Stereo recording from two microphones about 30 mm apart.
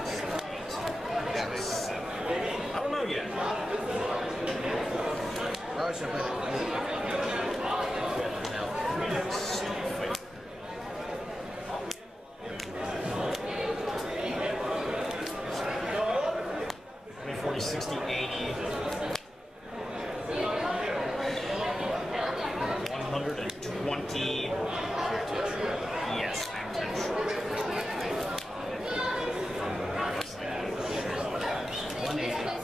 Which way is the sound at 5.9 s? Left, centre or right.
Right.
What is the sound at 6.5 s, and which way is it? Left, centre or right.
Chatter, centre.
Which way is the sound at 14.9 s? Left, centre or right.
Right.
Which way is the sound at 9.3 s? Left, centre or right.
Centre.